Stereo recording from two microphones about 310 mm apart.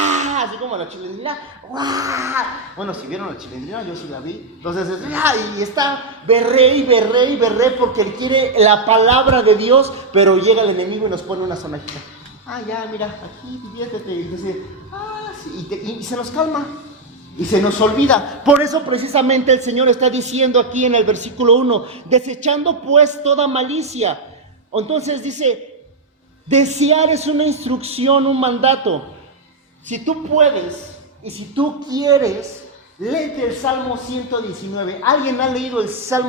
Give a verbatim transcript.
¡ah! Así como la Chilindrina, ¡guau! Bueno, si vieron la Chilindrina, yo sí la vi. Entonces, ¡ah! Y está berré y berré y berré porque él quiere la palabra de Dios, pero llega el enemigo y nos pone una sonajita. Ah, ya, mira, aquí, diviértete. Y dice, ah, sí, y, te, y se nos calma. Y se nos olvida. Por eso precisamente el Señor está diciendo aquí en el versículo uno, desechando pues toda malicia. Entonces dice, desear es una instrucción, un mandato. Si tú puedes y si tú quieres, léete el Salmo ciento diecinueve. ¿Alguien ha leído el Salmo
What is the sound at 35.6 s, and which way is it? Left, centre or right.
A woman's voice, centre.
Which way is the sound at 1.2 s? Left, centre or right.
Centre.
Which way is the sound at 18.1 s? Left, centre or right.
Centre.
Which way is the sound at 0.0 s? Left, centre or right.
Right.